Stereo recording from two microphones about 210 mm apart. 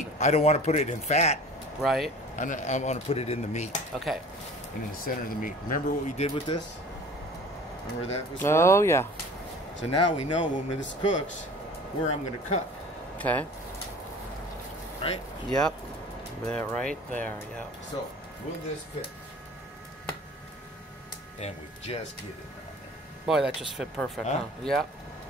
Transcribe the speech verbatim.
I don't want to put it in fat. Right. I, I want to put it in the meat. Okay. And in the center of the meat. Remember what we did with this? Remember that was? Oh, for? yeah. So now we know when this cooks where I'm going to cut. Okay. Right? Yep. There, right there, yep. So, we'll just fit. And we just get it around there. Boy, that just fit perfect, huh? huh? Yep.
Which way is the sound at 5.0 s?
40° left (ahead or behind).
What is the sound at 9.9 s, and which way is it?
Speech, 25° left (ahead or behind).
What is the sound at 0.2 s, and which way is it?
Speech, 30° left (ahead or behind).